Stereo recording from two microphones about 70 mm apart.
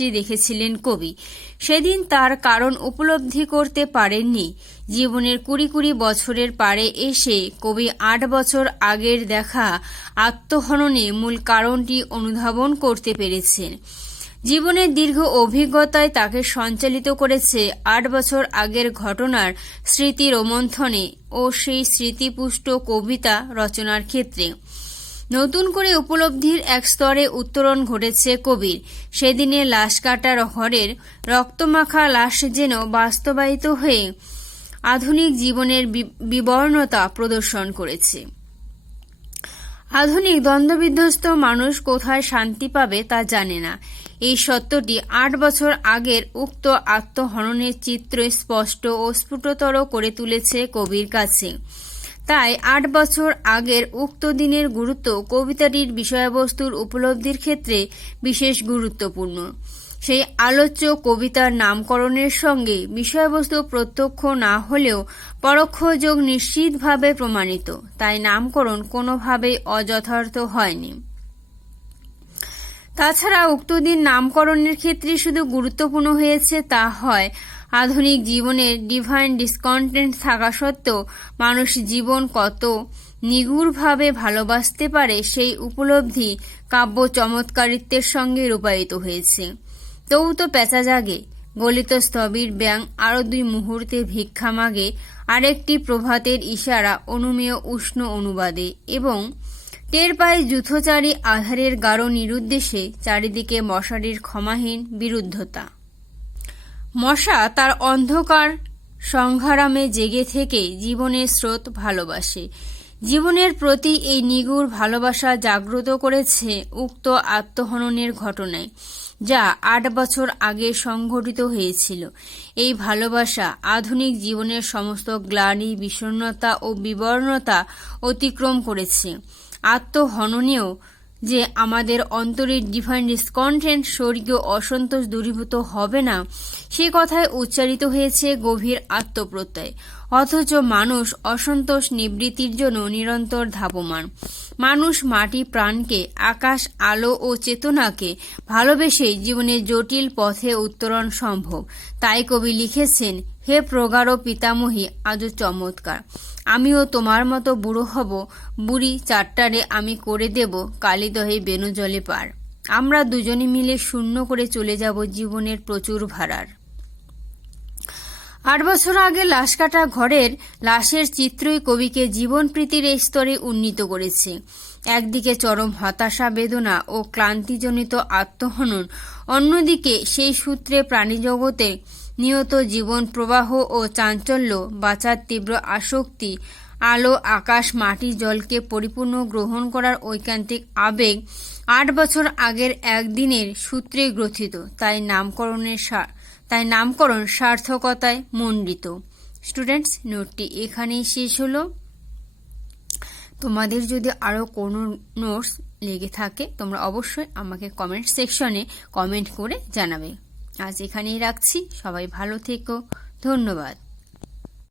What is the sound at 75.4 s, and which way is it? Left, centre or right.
Speech, centre.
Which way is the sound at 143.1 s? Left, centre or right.
Centre.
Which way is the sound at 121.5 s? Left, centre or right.
Right.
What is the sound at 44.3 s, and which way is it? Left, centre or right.
A woman's voice, centre.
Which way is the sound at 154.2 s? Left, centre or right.
Centre.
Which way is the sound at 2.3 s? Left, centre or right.
Right.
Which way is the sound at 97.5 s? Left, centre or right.
Centre.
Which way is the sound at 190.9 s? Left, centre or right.
Centre.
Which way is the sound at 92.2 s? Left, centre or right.
Centre.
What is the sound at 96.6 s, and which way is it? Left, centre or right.
A woman's voice, centre.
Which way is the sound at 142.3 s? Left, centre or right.
Centre.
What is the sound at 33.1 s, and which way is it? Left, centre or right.
A woman's voice, centre.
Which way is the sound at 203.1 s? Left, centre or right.
Right.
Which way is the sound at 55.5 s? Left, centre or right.
Right.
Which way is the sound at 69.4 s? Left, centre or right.
Right.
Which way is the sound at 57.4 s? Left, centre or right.
Right.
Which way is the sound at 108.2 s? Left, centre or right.
Centre.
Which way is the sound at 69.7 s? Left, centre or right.
Centre.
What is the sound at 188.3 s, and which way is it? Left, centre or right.
A woman's voice, right.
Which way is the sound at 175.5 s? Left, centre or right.
Centre.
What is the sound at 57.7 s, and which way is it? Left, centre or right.
Speech, centre.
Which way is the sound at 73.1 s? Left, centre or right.
Right.